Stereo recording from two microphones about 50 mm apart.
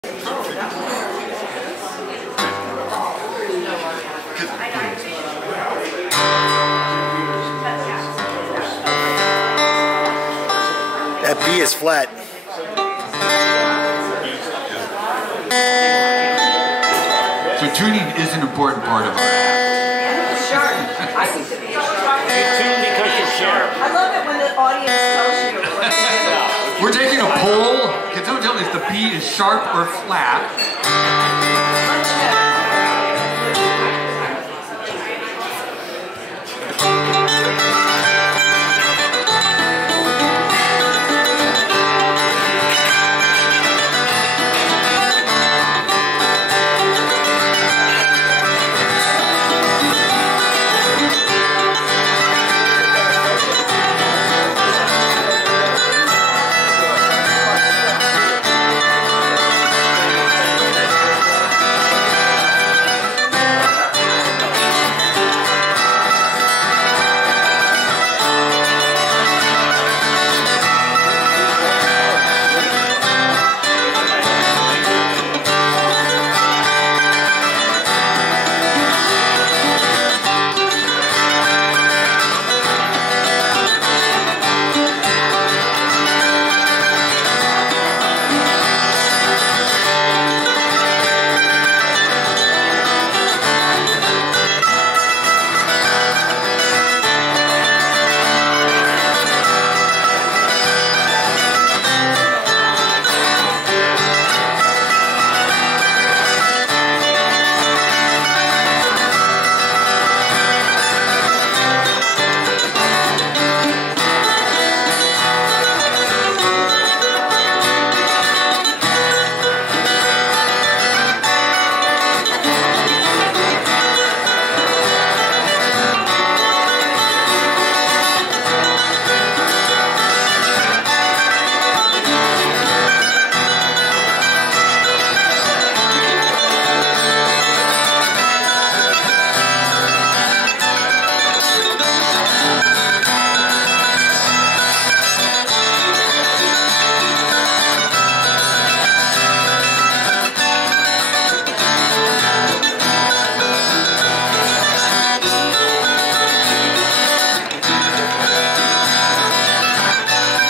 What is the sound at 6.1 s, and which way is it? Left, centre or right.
Music, left.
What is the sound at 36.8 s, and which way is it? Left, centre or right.
Music, left.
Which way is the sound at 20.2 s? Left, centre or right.
Centre.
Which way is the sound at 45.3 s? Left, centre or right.
Centre.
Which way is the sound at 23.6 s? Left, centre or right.
Centre.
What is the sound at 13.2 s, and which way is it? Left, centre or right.
Music, left.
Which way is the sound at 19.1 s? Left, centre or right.
Left.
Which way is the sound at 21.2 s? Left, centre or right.
Left.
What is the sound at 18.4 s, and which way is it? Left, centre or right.
A man's voice, centre.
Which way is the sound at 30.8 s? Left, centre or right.
Left.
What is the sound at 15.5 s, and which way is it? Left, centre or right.
Music, left.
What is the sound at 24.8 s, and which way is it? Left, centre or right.
Music, left.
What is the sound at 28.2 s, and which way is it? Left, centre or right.
Speech, right.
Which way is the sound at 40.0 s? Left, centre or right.
Left.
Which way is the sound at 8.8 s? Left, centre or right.
Left.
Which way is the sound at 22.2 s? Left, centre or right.
Left.